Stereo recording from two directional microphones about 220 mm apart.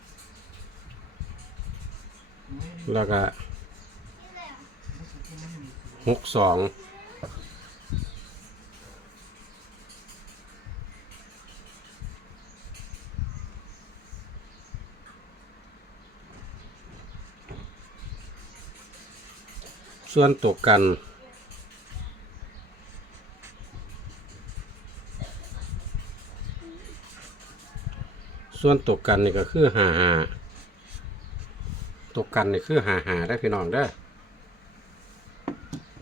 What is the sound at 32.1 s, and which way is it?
Speech, 15° right (ahead or behind).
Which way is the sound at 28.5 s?
30° right (ahead or behind).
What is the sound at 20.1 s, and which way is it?
Speech, 30° right (ahead or behind).